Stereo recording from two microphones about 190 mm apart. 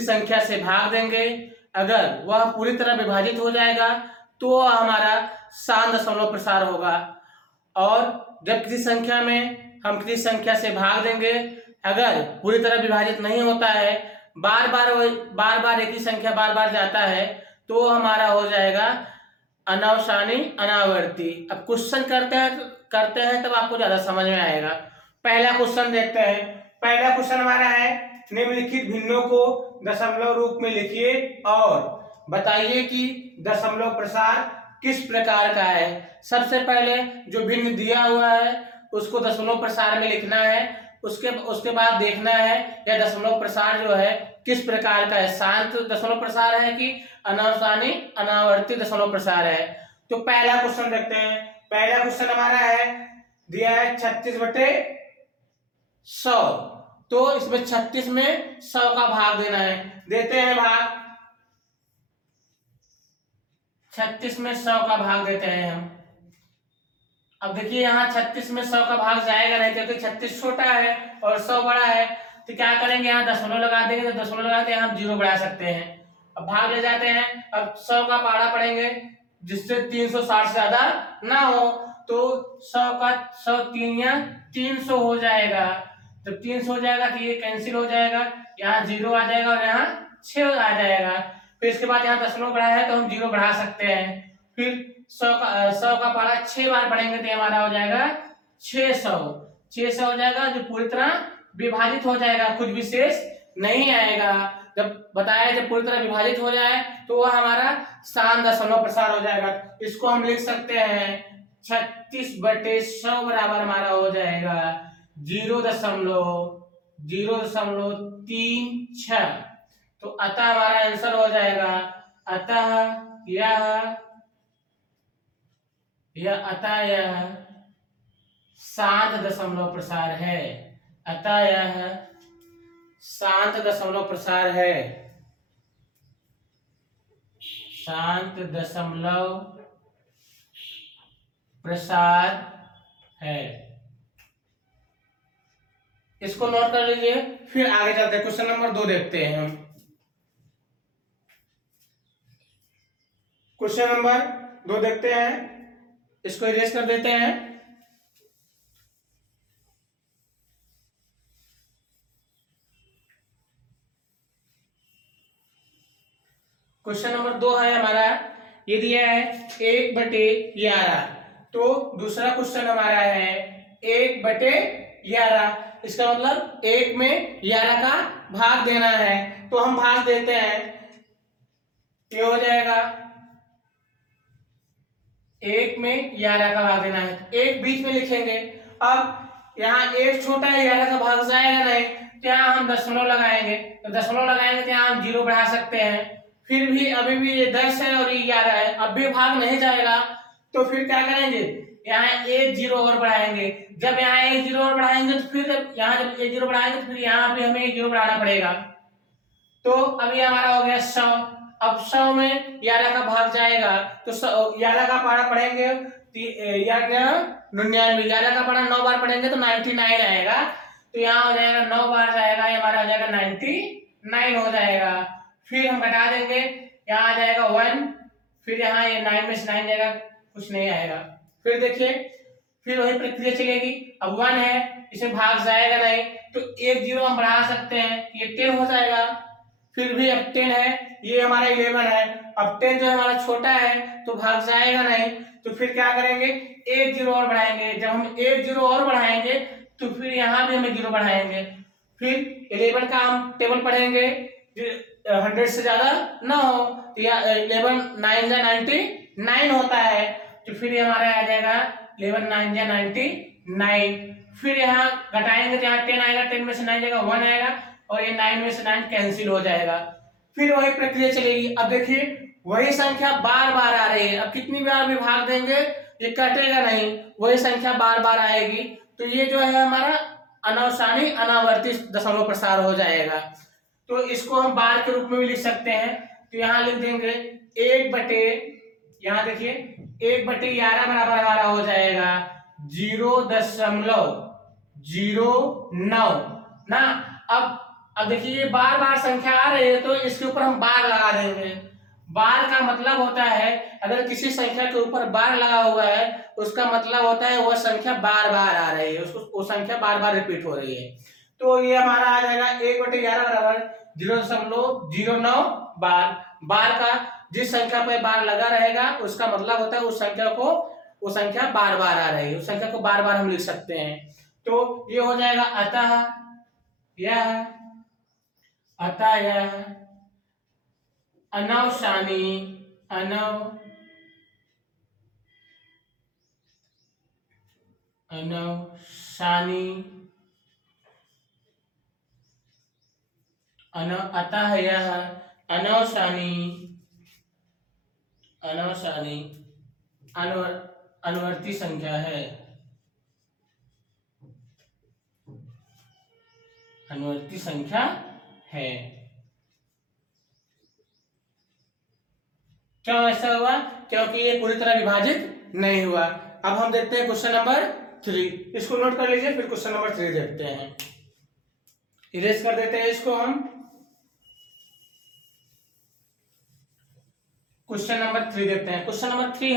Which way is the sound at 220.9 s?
15° right (ahead or behind).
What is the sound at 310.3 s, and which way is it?
A woman's voice, 15° right (ahead or behind).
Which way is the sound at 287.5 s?
15° right (ahead or behind).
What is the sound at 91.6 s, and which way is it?
Speech, 15° right (ahead or behind).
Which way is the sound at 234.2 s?
15° right (ahead or behind).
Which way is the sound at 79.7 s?
Centre (ahead or behind).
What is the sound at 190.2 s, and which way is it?
A man's voice, 15° right (ahead or behind).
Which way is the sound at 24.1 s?
10° right (ahead or behind).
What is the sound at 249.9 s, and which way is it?
Speech, 15° right (ahead or behind).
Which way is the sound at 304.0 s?
15° right (ahead or behind).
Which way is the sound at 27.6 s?
Centre (ahead or behind).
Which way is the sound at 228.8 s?
15° right (ahead or behind).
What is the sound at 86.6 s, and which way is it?
A woman's voice, centre (ahead or behind).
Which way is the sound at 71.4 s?
15° right (ahead or behind).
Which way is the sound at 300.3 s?
15° right (ahead or behind).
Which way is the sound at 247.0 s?
15° right (ahead or behind).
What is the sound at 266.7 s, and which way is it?
A woman's voice, centre (ahead or behind).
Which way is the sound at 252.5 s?
15° right (ahead or behind).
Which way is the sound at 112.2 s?
15° right (ahead or behind).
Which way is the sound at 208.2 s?
Centre (ahead or behind).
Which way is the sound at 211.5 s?
15° right (ahead or behind).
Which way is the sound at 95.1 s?
15° right (ahead or behind).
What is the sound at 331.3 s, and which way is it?
A woman's voice, centre (ahead or behind).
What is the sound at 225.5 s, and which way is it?
A man's voice, 15° right (ahead or behind).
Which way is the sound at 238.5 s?
20° right (ahead or behind).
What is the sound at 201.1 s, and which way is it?
A man's voice, 15° right (ahead or behind).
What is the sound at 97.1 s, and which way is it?
Speech, centre (ahead or behind).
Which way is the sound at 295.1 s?
Centre (ahead or behind).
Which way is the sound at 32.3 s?
15° right (ahead or behind).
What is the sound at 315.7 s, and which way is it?
A woman's voice, 15° right (ahead or behind).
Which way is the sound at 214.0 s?
15° right (ahead or behind).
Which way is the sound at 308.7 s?
15° right (ahead or behind).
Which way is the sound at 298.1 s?
Centre (ahead or behind).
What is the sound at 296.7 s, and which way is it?
Speech, 15° right (ahead or behind).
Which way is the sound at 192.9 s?
15° right (ahead or behind).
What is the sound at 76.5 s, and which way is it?
Speech, 15° right (ahead or behind).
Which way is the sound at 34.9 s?
15° right (ahead or behind).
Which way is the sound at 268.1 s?
Centre (ahead or behind).